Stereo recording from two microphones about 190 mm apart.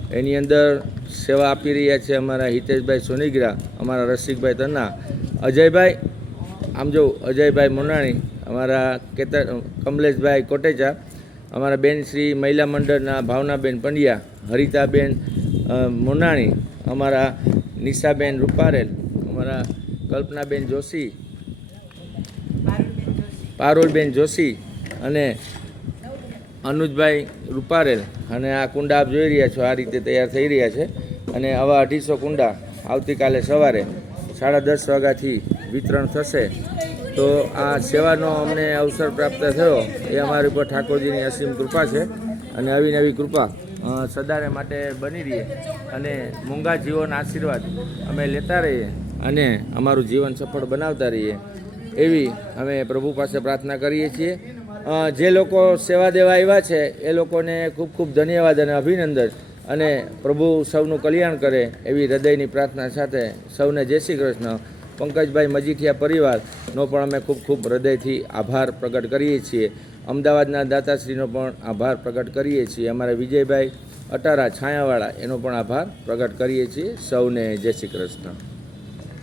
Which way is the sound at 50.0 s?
30° right (ahead or behind).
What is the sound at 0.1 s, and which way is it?
Speech, 5° right (ahead or behind).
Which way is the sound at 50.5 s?
15° right (ahead or behind).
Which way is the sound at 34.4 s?
15° right (ahead or behind).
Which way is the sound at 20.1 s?
Centre (ahead or behind).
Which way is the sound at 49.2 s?
55° right (ahead or behind).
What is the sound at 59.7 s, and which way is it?
Speech, 5° right (ahead or behind).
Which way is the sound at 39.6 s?
15° right (ahead or behind).